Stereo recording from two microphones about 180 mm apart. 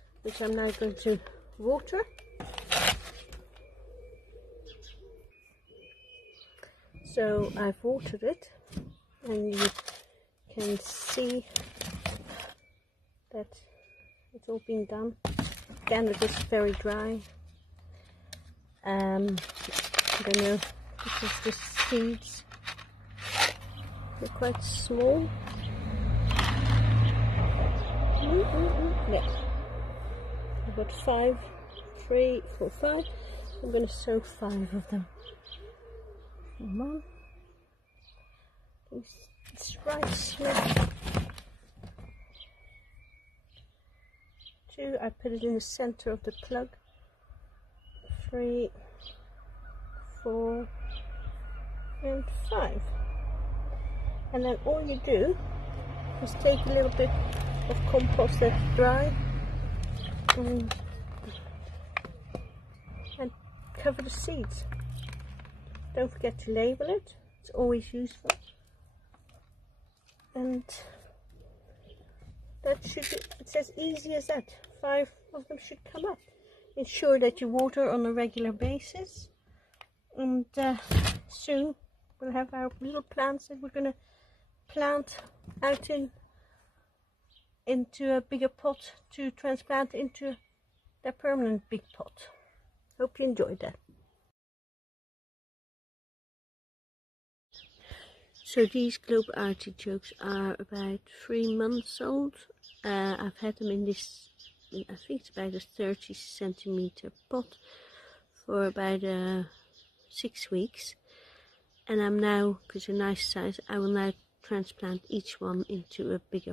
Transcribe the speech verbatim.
which I'm now going to water. So I've watered it, and you can see that it's all been done. Again, it is very dry. Um, I don't know, this is the seeds. They're quite small. Mm-hmm. Yeah, I've got five, three, four, five. I'm going to sow five of them. Come on. It's right here. Two, I put it in the center of the plug. Three, four, and five. And then all you do is take a little bit of compost that's dry and, and cover the seeds. Don't forget to label it, it's always useful. And that should be, it's as easy as that. Five of them should come up. Ensure that you water on a regular basis, and uh, soon we'll have our little plants that we're going to plant out in into a bigger pot to transplant into their permanent big pot. Hope you enjoyed that. So these globe artichokes are about three months old. Uh, I've had them in this, I think it's about a thirty centimeter pot for about uh, six weeks. And I'm now, because they're nice size, I will now transplant each one into a bigger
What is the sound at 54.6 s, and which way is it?
A woman's voice, 15° left (ahead or behind).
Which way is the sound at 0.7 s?
Centre (ahead or behind).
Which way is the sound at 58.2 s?
15° left (ahead or behind).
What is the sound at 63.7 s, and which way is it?
A woman's voice, 15° left (ahead or behind).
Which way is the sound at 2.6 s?
10° left (ahead or behind).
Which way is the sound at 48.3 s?
15° left (ahead or behind).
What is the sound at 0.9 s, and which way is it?
Speech, 20° left (ahead or behind).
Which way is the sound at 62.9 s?
30° right (ahead or behind).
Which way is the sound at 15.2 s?
15° right (ahead or behind).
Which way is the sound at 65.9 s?
10° left (ahead or behind).